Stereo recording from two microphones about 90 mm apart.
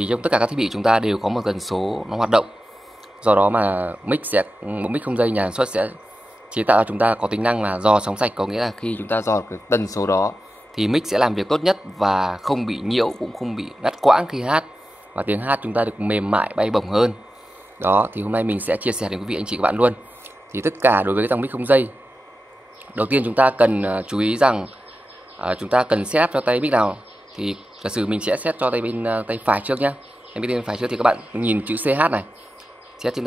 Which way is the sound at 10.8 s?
5° right (ahead or behind).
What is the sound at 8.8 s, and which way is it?
Speech, 20° left (ahead or behind).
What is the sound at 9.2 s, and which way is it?
Speech, 30° left (ahead or behind).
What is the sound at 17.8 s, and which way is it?
Speech, 25° right (ahead or behind).